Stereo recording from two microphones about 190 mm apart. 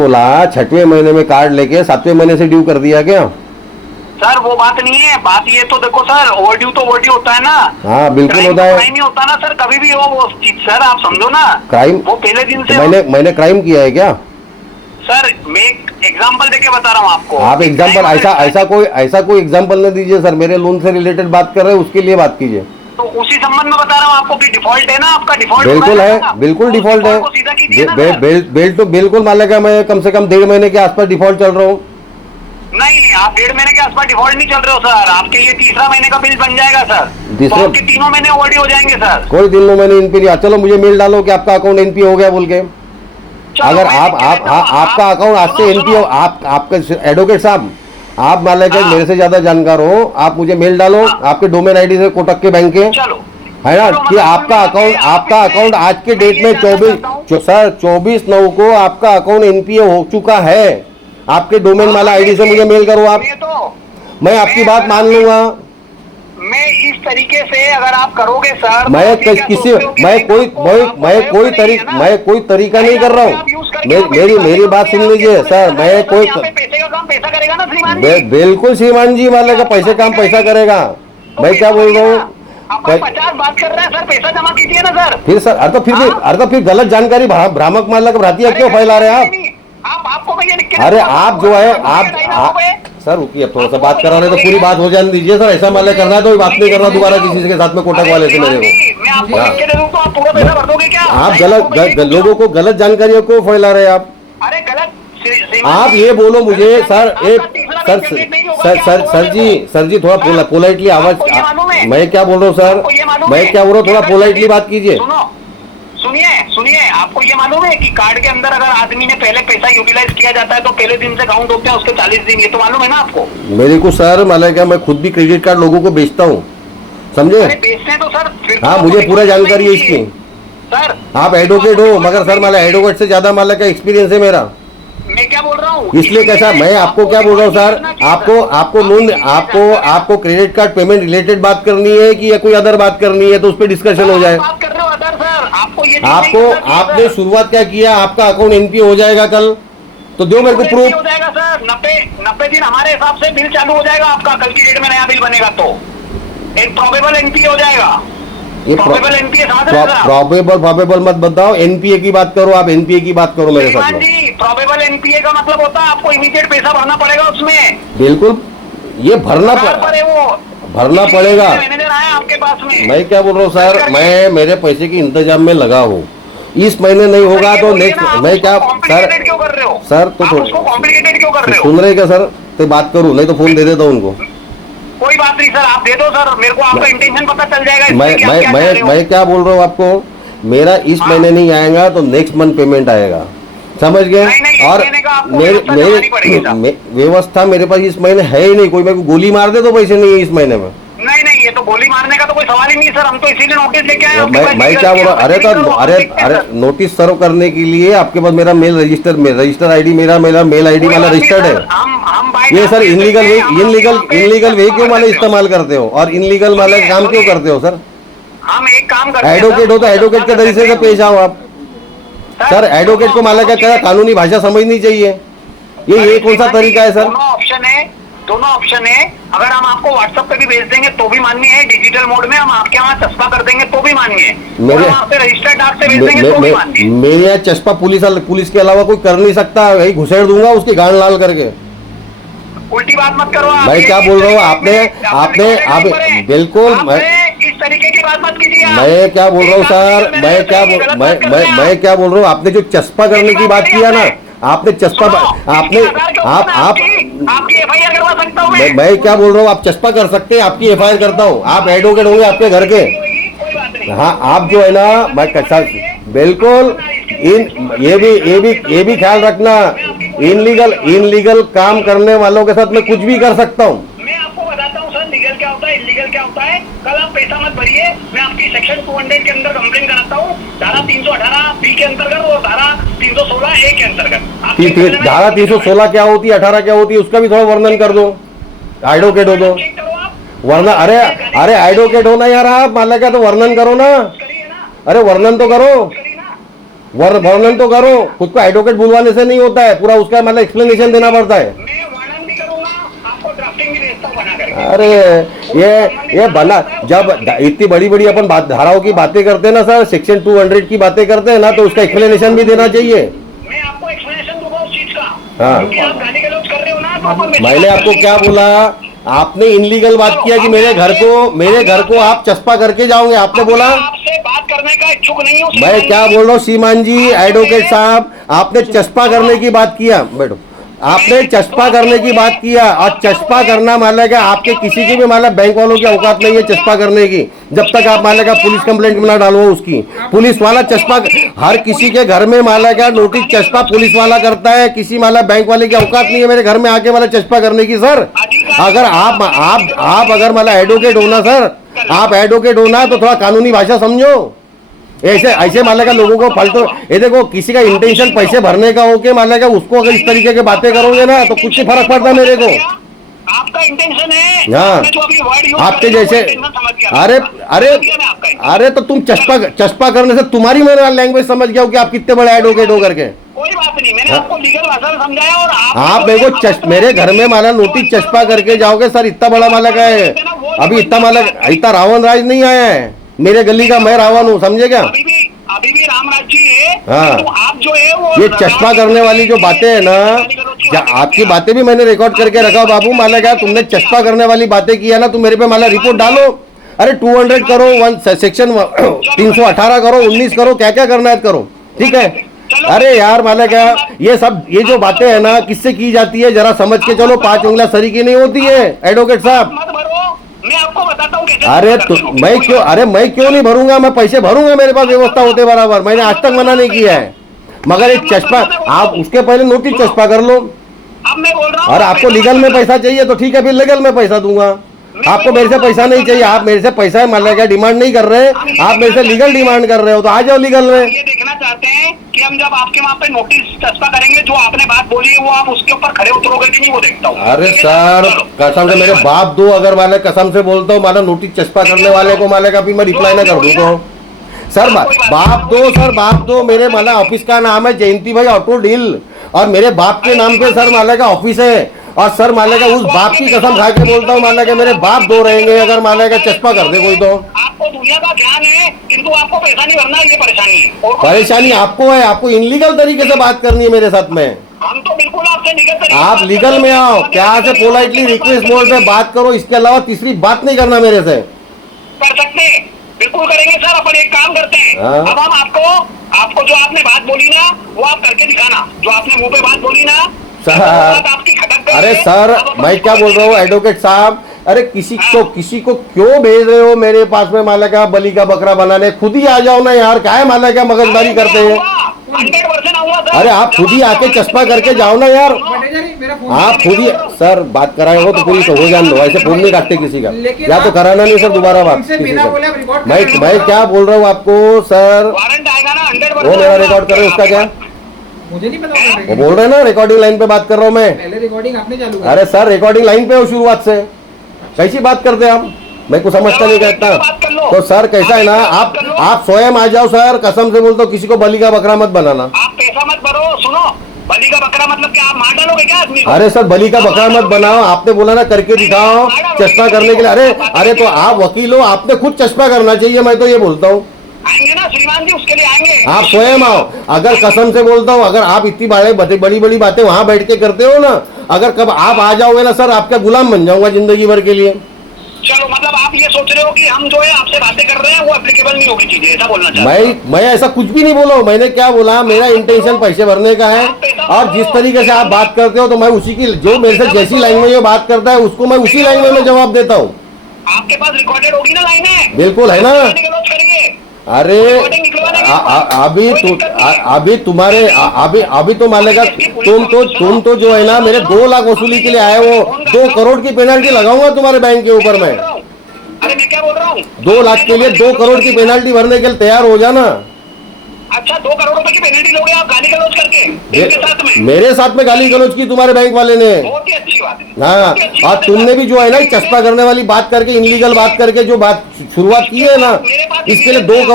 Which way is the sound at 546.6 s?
25° left (ahead or behind).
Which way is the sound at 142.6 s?
10° left (ahead or behind).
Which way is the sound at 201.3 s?
75° left (ahead or behind).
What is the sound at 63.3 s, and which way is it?
Radio, 15° left (ahead or behind).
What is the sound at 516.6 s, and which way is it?
A man's voice, 25° left (ahead or behind).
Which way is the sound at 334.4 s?
40° left (ahead or behind).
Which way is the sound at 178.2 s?
25° left (ahead or behind).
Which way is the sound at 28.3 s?
Centre (ahead or behind).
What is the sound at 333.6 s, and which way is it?
A man's voice, 10° left (ahead or behind).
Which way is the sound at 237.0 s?
25° left (ahead or behind).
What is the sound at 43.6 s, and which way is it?
A man's voice, 10° left (ahead or behind).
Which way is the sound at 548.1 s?
25° left (ahead or behind).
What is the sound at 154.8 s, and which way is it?
Speech, 90° left.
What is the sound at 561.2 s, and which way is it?
Speech, 25° left (ahead or behind).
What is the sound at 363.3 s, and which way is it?
A man's voice, 20° left (ahead or behind).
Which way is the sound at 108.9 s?
25° left (ahead or behind).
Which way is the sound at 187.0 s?
85° left.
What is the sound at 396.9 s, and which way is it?
A man's voice, 10° left (ahead or behind).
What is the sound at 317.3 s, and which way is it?
A man's voice, 30° left (ahead or behind).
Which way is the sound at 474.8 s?
25° left (ahead or behind).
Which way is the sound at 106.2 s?
30° left (ahead or behind).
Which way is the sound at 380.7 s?
25° left (ahead or behind).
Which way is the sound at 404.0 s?
10° left (ahead or behind).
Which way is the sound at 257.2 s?
85° left.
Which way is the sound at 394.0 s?
10° right (ahead or behind).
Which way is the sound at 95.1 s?
25° left (ahead or behind).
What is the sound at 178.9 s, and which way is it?
A man's voice, 10° left (ahead or behind).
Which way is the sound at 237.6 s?
20° left (ahead or behind).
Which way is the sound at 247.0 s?
75° left (ahead or behind).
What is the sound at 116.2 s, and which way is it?
Speech, 90° left.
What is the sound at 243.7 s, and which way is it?
A man's voice, 10° left (ahead or behind).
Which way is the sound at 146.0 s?
15° left (ahead or behind).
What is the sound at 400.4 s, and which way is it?
A man's voice, 5° left (ahead or behind).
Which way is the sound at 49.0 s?
5° right (ahead or behind).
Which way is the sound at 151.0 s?
90° left.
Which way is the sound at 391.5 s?
15° left (ahead or behind).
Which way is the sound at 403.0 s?
10° left (ahead or behind).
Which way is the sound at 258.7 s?
20° left (ahead or behind).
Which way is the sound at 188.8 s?
25° left (ahead or behind).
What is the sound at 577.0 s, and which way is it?
Speech, 25° left (ahead or behind).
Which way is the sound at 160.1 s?
25° left (ahead or behind).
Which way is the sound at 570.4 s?
25° left (ahead or behind).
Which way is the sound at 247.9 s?
75° left (ahead or behind).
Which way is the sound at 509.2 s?
20° left (ahead or behind).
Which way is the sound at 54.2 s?
Centre (ahead or behind).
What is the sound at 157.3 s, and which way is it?
Speech, 90° left.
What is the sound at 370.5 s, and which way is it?
A man's voice, 5° left (ahead or behind).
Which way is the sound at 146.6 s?
35° left (ahead or behind).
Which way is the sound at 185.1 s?
90° left.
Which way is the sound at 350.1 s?
10° right (ahead or behind).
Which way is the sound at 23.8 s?
15° left (ahead or behind).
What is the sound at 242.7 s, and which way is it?
A man's voice, 90° left.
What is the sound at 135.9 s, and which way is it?
Speech, 15° left (ahead or behind).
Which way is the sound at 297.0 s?
15° left (ahead or behind).